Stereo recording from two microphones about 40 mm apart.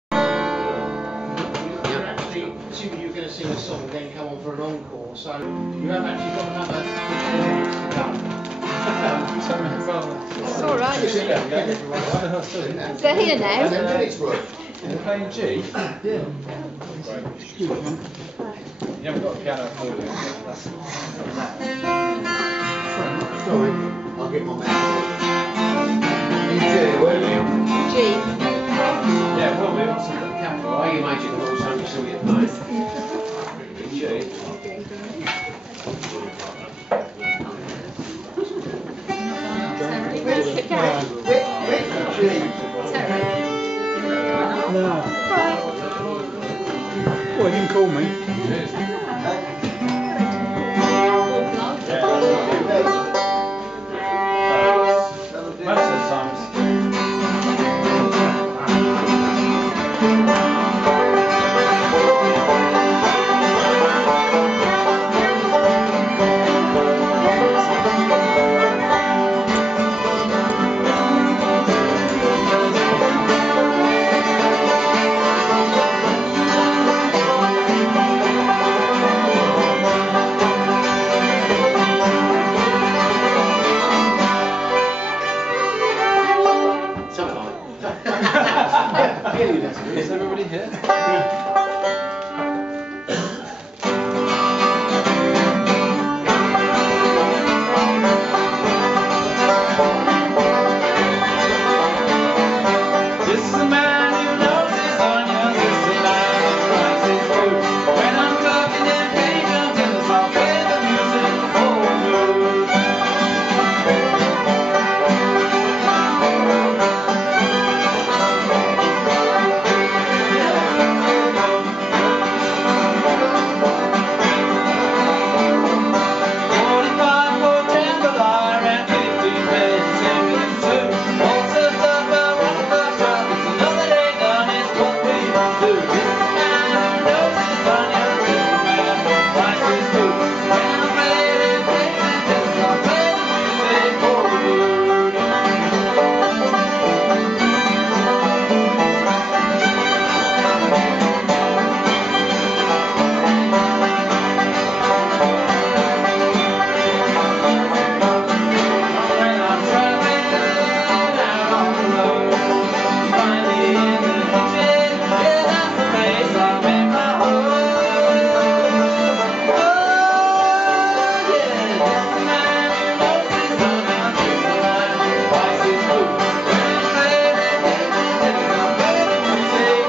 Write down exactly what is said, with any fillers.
You're actually, assuming you're going to sing a song and then come on for an encore, so you have actually got another fifteen minutes to come. That's all right. They're here now. ten minutes worth. You're playing G? Yeah. Excuse me. You haven't got a piano for you. That's sorry, I'll get my man. E G, will you? G. Yeah, well, we want some of the capital. Why are you making the rules only so we get paid? G. Where's the guy? Which G? Terry. No. Well, you can call me. Most of the times. Is everybody here? This is a man who knows his onions. This is a man who writes his blues. When I'm cooking in Cajun dinners, I'll play the music for blues.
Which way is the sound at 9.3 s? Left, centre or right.
Centre.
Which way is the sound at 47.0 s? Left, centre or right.
Centre.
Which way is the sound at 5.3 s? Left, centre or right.
Right.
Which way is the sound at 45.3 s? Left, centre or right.
Centre.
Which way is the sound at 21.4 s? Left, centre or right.
Centre.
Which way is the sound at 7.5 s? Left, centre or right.
Right.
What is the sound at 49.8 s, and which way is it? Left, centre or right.
Music, centre.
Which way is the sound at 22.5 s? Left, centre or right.
Right.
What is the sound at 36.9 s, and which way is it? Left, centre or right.
Music, centre.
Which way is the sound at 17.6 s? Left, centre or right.
Centre.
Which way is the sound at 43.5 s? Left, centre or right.
Centre.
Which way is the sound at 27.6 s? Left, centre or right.
Centre.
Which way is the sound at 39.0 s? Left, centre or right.
Centre.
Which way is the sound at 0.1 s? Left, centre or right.
Centre.